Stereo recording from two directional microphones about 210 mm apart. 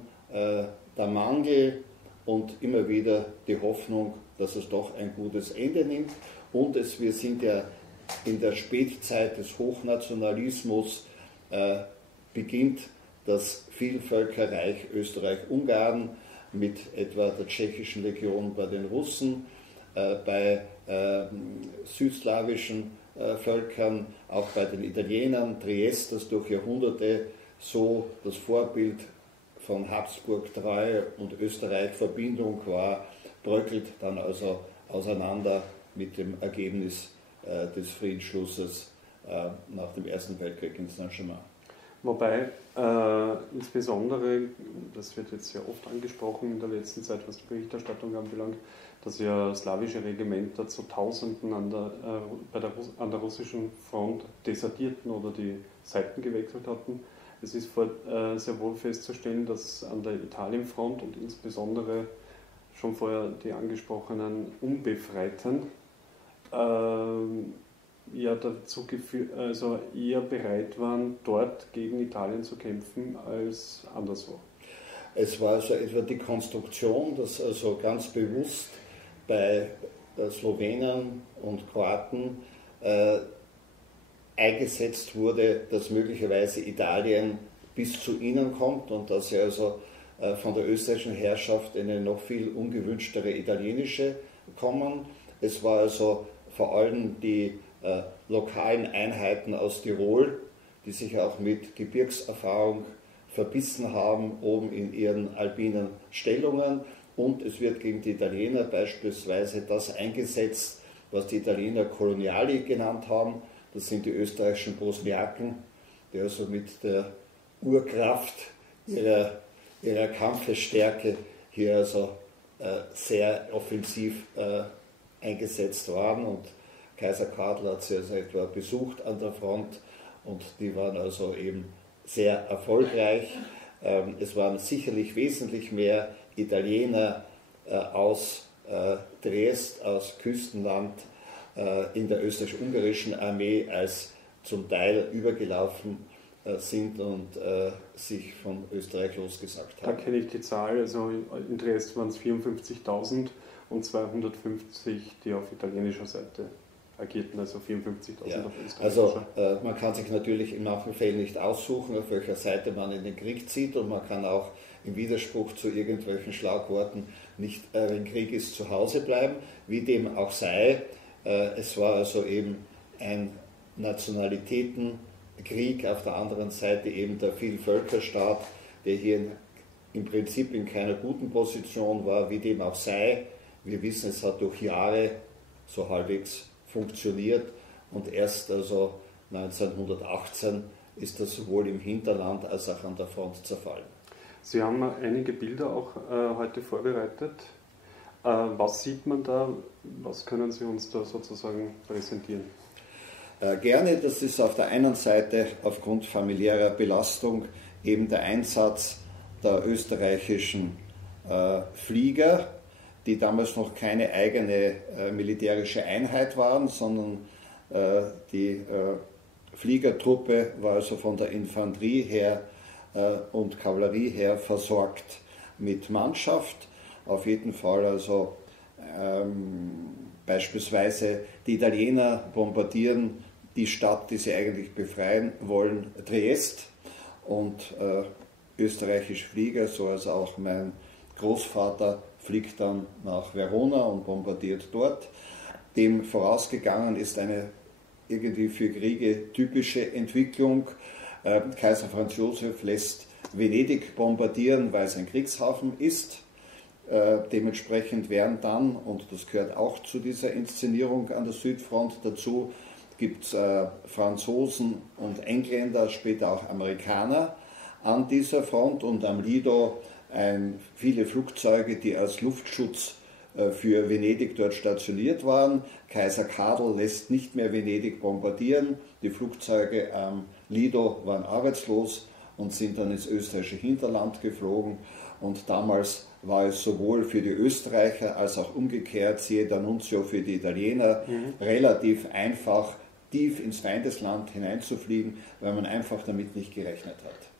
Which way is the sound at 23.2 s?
35° right (ahead or behind).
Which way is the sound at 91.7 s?
35° right (ahead or behind).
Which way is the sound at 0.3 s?
35° right (ahead or behind).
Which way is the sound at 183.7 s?
35° right (ahead or behind).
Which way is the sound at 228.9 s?
35° right (ahead or behind).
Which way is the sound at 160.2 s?
35° right (ahead or behind).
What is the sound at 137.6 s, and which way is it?
Speech, 35° right (ahead or behind).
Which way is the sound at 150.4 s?
Centre (ahead or behind).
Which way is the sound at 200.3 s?
Centre (ahead or behind).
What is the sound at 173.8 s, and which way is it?
Speech, 35° right (ahead or behind).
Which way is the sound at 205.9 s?
35° right (ahead or behind).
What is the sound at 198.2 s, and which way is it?
Speech, 5° left (ahead or behind).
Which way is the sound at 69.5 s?
15° right (ahead or behind).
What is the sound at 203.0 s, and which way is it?
Speech, 35° right (ahead or behind).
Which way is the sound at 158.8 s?
35° right (ahead or behind).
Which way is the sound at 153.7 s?
15° right (ahead or behind).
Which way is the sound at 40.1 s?
35° right (ahead or behind).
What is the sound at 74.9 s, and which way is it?
Speech, 40° right (ahead or behind).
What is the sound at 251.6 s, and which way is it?
Speech, 35° right (ahead or behind).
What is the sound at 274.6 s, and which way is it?
Speech, 35° right (ahead or behind).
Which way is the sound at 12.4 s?
35° right (ahead or behind).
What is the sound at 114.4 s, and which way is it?
Speech, 35° right (ahead or behind).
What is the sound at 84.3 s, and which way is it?
Speech, 35° right (ahead or behind).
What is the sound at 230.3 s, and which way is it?
Speech, 35° right (ahead or behind).